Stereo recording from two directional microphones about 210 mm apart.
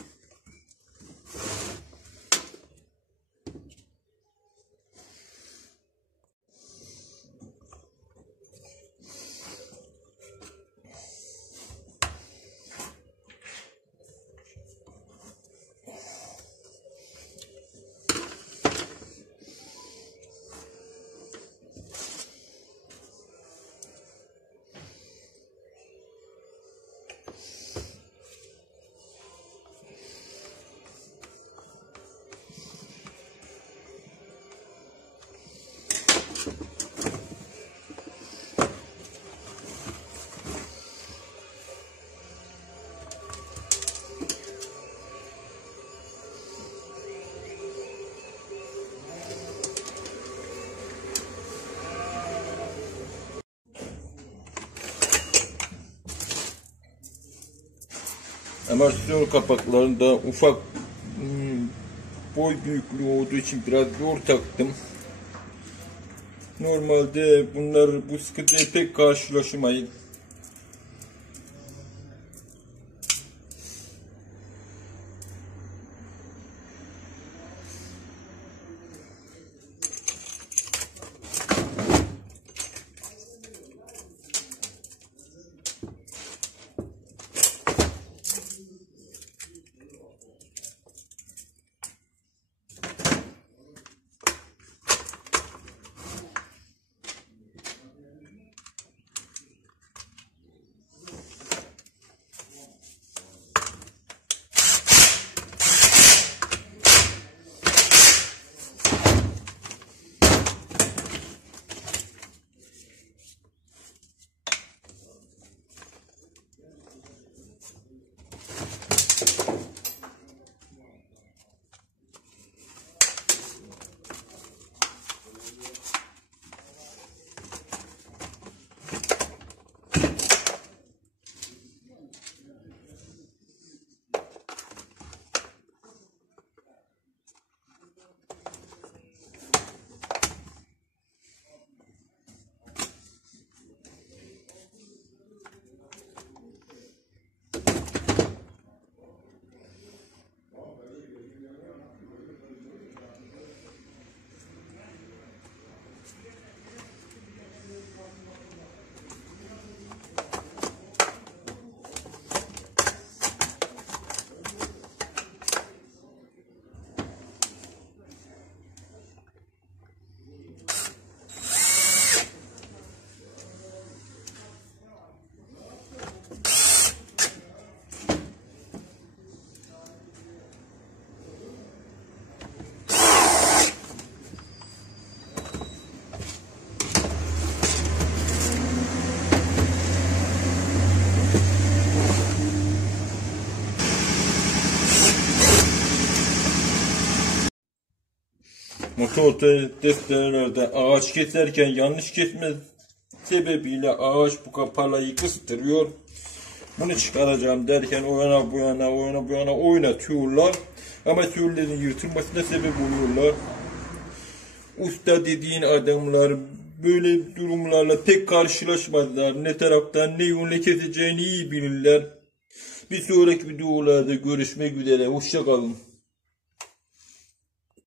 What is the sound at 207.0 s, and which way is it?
Speech, 40° left (ahead or behind).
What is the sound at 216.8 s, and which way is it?
Speech, 40° left (ahead or behind).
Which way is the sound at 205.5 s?
25° left (ahead or behind).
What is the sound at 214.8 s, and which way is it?
Speech, 45° left (ahead or behind).